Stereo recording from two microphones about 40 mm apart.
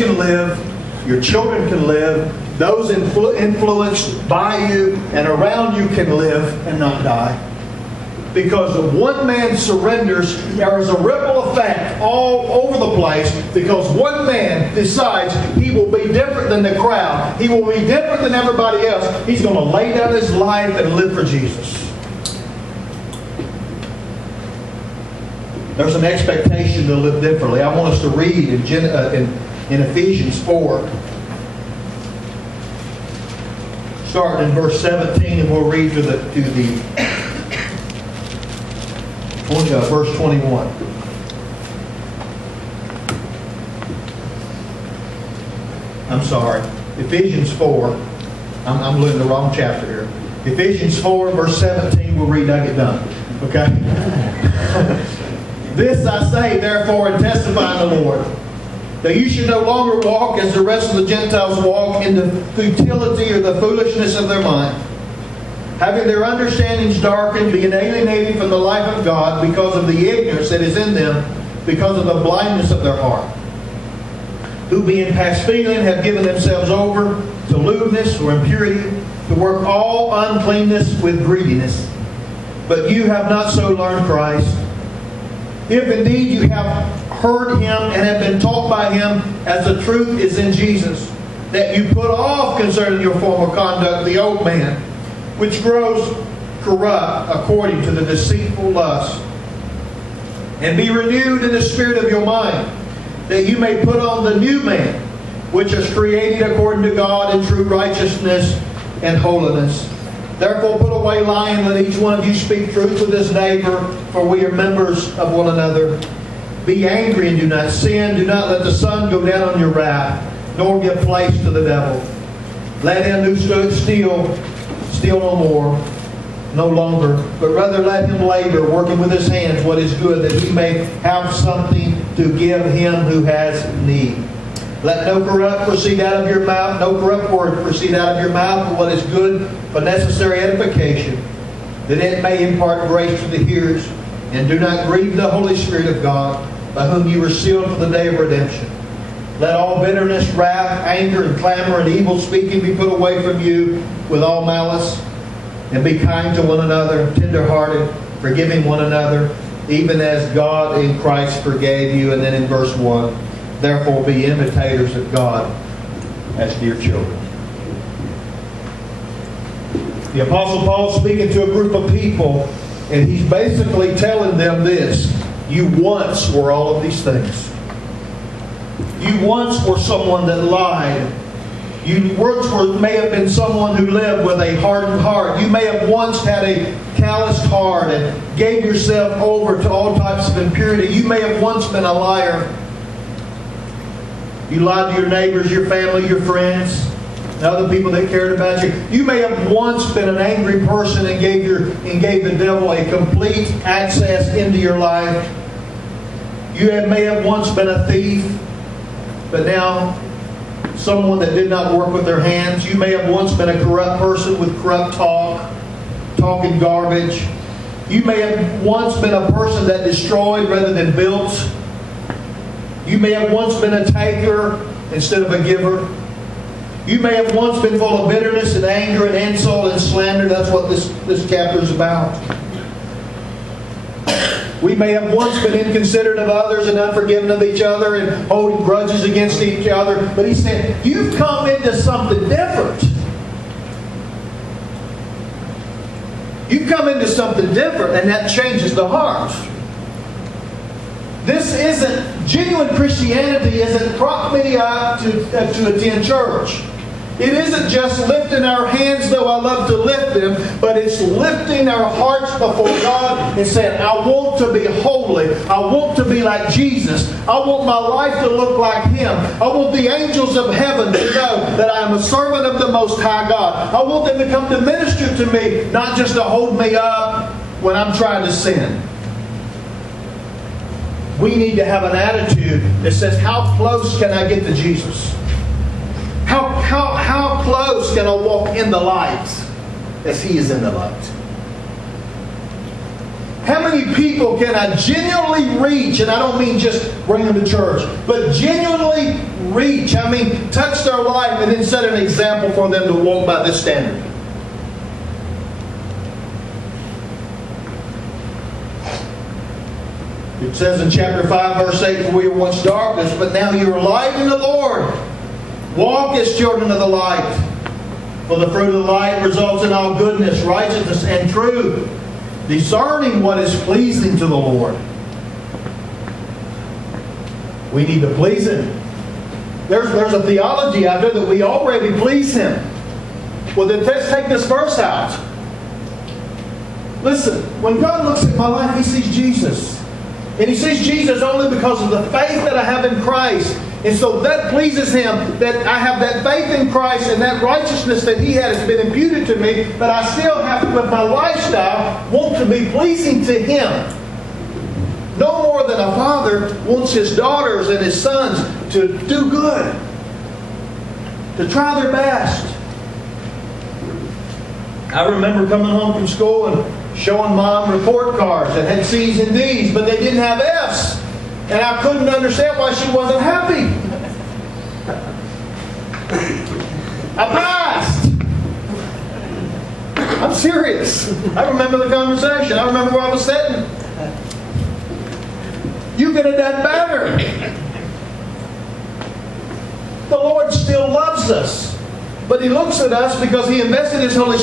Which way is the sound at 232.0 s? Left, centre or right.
Right.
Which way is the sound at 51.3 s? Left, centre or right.
Right.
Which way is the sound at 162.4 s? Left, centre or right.
Right.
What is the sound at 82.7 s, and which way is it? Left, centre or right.
A man's voice, right.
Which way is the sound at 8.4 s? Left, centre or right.
Right.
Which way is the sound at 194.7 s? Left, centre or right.
Right.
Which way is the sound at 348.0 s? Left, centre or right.
Right.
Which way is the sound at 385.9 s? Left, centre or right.
Right.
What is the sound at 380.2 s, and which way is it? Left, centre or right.
A man's voice, right.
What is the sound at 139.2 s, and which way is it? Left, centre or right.
A man's voice, right.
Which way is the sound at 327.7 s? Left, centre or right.
Right.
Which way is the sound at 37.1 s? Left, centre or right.
Centre.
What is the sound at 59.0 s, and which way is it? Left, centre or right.
A man's voice, right.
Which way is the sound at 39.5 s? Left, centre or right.
Centre.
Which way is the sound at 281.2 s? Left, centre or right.
Right.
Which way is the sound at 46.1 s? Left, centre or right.
Right.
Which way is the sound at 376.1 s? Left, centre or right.
Centre.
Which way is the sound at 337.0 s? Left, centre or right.
Right.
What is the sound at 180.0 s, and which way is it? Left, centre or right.
A man's voice, right.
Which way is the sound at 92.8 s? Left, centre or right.
Right.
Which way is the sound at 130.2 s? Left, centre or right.
Right.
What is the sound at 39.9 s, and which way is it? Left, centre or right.
A man's voice, right.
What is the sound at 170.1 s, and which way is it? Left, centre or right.
A man's voice, right.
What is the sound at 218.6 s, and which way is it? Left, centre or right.
A man's voice, right.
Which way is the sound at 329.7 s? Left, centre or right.
Right.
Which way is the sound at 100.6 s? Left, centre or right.
Right.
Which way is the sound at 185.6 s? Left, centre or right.
Right.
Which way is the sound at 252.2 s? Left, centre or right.
Right.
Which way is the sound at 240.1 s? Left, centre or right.
Right.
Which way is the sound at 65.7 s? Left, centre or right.
Right.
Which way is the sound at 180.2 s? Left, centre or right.
Right.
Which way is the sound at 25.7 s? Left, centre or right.
Right.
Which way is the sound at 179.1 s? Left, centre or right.
Right.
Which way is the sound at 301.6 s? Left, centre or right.
Right.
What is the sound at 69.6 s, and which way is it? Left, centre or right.
Music, right.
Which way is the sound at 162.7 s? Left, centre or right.
Right.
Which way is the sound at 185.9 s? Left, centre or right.
Right.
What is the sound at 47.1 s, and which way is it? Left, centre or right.
A man's voice, right.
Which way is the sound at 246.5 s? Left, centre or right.
Right.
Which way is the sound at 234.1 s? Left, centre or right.
Centre.